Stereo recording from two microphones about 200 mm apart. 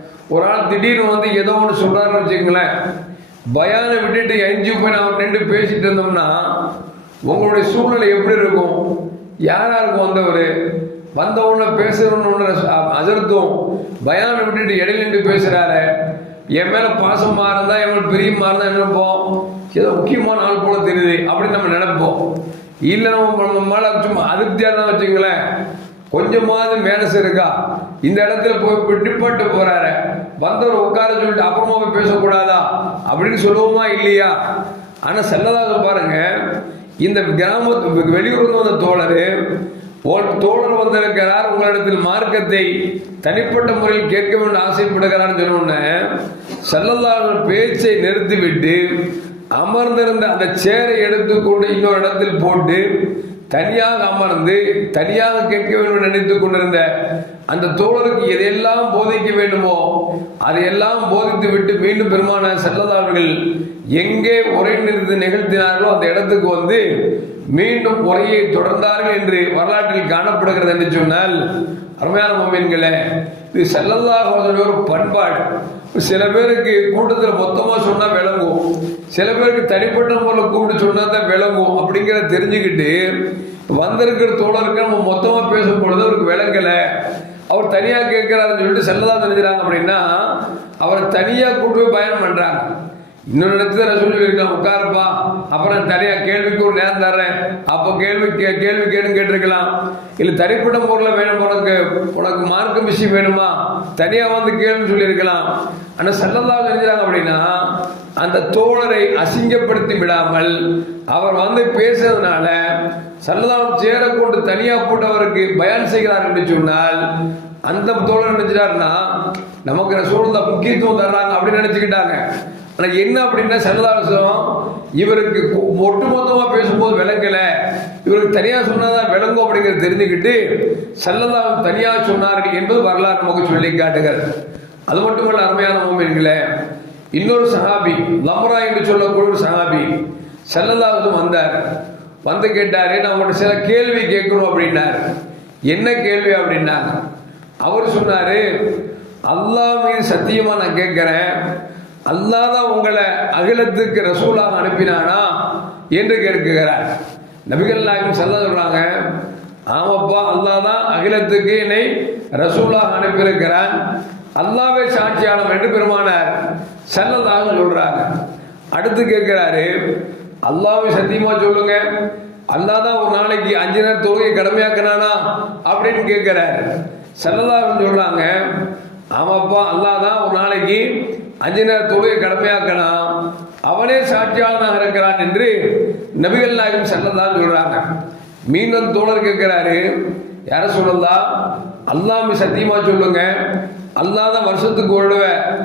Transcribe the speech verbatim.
ஒரு ஆள் திடீர்னு வந்து ஏதோ ஒன்று சொல்கிறாருன்னு வச்சுக்கங்களேன், பயானை விட்டுட்டு எஞ்சி போய் நான் நின்று பேசிட்டு இருந்தோம்னா உங்களுடைய சூழ்நிலை எப்படி இருக்கும்? யாரா இருக்கும் வந்தவர்? வந்தவொடனே பேசுறவன்னு அசர்த்தும் பயானை விட்டுட்டு இடையில நின்று பேசுகிறாரு, என் மேலே பாசமாக இருந்தால் என் மேலே பிரியமாக இருந்தால் நினைப்போம், ஏதோ முக்கியமான ஆள் போல தெரியுது அப்படின்னு நம்ம நினைப்போம். இல்லை நம்ம நம்ம மேலே சும்மா அதிருப்தியாக தான் வச்சுங்களேன், கொஞ்சமாவது மேனஸ் இருக்கா, இந்த இடத்துல போய் விட்டுப்பட்டு போறாரு, வந்தவர் உட்கார சொல்லிட்டு அப்புறமா போய் பேசக்கூடாதா அப்படின்னு சொல்லுவோமா இல்லையா? ஆனால் செல்லதாக பாருங்க, இந்த கிராமத்து வெளியூர் வந்த தோழர் தோழர் வந்திருக்கிறார், உங்களிடத்தில் மார்க்கத்தை தனிப்பட்ட முறையில் கேட்க வேண்டும் ஆசைப்படுகிறான்னு சொன்னோன்னே ஸல்லல்லாஹு அலைஹி பேச்சை நிறுத்திவிட்டு அமர்ந்திருந்த அந்த சேரை எடுத்துக்கொண்டு இன்னொரு இடத்தில் போட்டு தனியாக அமர்ந்து தனியாக கேட்க வேண்டும் நினைத்துக் கொண்டிருந்த அந்த தோழருக்கு எதையெல்லாம் போதிக்க வேண்டுமோ அதையெல்லாம் போதித்து விட்டு மீண்டும் பெருமானார் ஸல்லல்லாஹு அலைஹி அவர்கள் எங்கே உரை நிறுத்தி நிகழ்த்தினார்களோ அந்த இடத்துக்கு வந்து மீண்டும் உரையை தொடர்ந்தார்கள் என்று வரலாற்றில் காணப்படுகிறது என்று சொன்னால், அருமையான முஃமின்களே, இது ஸல்லல்லாஹு அலைஹி ஒரு பண்பாடு. சில பேருக்கு கூட்டத்தில் மொத்தமாக சொன்னால் விளங்கும், சில பேருக்கு தனிப்பட்ட முறையில் கூப்பிட்டு சொன்னால் தான் விளங்கும். அப்படிங்கிறத தெரிஞ்சுக்கிட்டு வந்திருக்கிற தோழருக்கு நம்ம மொத்தமாக பேசும்பொழுது அவருக்கு விளங்கலை, அவர் தனியாக கேட்கிறாருன்னு சொல்லிட்டு ஸல்லல்லாஹு நினைக்கிறாங்க. அப்படின்னா அவரை தனியாக கூட்டு போய் பயணம் பண்ணுறாங்க. இன்னொரு இடத்துல ரசூல் சொல்லியிருக்கான், உட்காருப்பா, அப்புறம் தனியாக கேள்விக்கு ஒரு நேரம் தர்றேன், அப்போ கேள்வி கே கேள்வி கேளுன்னு கேட்டிருக்கலாம். இல்லை தனிப்பட்ட பொருளை வேணும், உனக்கு உனக்கு மார்க்க விஷயம் வேணுமா, தனியாக வந்து கேள்வின்னு சொல்லியிருக்கலாம். ஆனால் ஸல்லல்லாஹு செஞ்சாங்க அப்படின்னா அந்த தோழரை அசிங்கப்படுத்தி விடாமல் அவர் வந்து பேசுறதுனால ஸல்லல்லாஹு சேர கொண்டு தனியாக போட்டு அவருக்கு பயான் செய்கிறார் என்று சொன்னால் அந்த தோழர் நினைச்சிட்டாருன்னா நமக்கு ரசூலுல்லாஹ் முக்கியத்துவம் தர்றாங்க அப்படின்னு நினைச்சுக்கிட்டாங்க. ஆனால் என்ன அப்படின்னா ஸல்லல்லாஹு இவருக்கு ஒட்டுமொத்தமாக பேசும்போது விளங்கலை, இவருக்கு தனியாக சொன்னாதான் விளங்கும் அப்படிங்கிறத தெரிஞ்சுக்கிட்டு ஸல்லல்லாஹு தனியாக சொன்னார்கள் என்பது வரலாறு நமக்கு சொல்லி காட்டுகிறது. அது மட்டுமல்ல, அருமையான முஃமின்களே, இன்னொரு சஹாபி லம்ரா என்று சொல்லக்கூடிய ஒரு சஹாபி ஸல்லல்லாஹு வந்தார். வந்து கேட்டாரு, நான் உங்கள்கிட்ட சில கேள்வி கேட்கணும் அப்படின்னாரு. என்ன கேள்வி அப்படின்னாங்க. அவர் சொன்னாரு, அல்லாஹ் மீது சத்தியமா நான் கேட்கிறேன், அல்லாஹ் தான் உங்களை அகிலத்துக்கு ரசூலாக அனுப்பினானா என்று கேட்கிறார். நபிகள் நாயகம் ஸல்லல்லாஹு சொல்றாங்க, ஆமாப்பா, அல்லாஹ் தான் அகிலத்துக்கு என்னை ரசூலாக அனுப்பியிருக்கிறான், அல்லாஹ்வே சாட்சியாளம் என்று பெருமானார் ஸல்லல்லாஹு சொல்றாங்க. அடுத்து கேட்கிறாரு, அல்லாஹ்வை சத்தியமா சொல்லுங்க, அல்லாஹ் தான் ஒரு நாளைக்கு அஞ்சு நேரம் தொழுகை கடமையாக்கினானா அப்படின்னு கேட்கிறாரு. ஸல்லல்லாஹு சொல்றாங்க, ஆமாப்பா, அல்லாஹ் தான் ஒரு நாளைக்கு அஞ்சு நேரம் தொழுகை கடமையாக்கலாம், அவனே சாட்சியாளனாக இருக்கிறான் என்று நபிகள் நாயகம் ஸல்லல்லாஹு சொல்றாங்க. மீண்டும் தோழர் கேட்கிறாரு, யார சொல்லலாம், அல்லாஹ் சத்தியமா சொல்லுங்க, அல்லாஹ் தான் வருஷத்துக்கு ஒரு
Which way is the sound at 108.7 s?
60° right (ahead or behind).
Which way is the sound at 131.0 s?
55° right (ahead or behind).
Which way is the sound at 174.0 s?
55° right (ahead or behind).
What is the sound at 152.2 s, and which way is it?
A man's voice, 55° right (ahead or behind).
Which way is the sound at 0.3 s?
60° right (ahead or behind).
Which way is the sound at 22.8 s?
60° right (ahead or behind).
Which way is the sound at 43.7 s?
60° right (ahead or behind).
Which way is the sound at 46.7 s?
60° right (ahead or behind).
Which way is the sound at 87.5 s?
55° right (ahead or behind).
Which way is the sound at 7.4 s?
60° right (ahead or behind).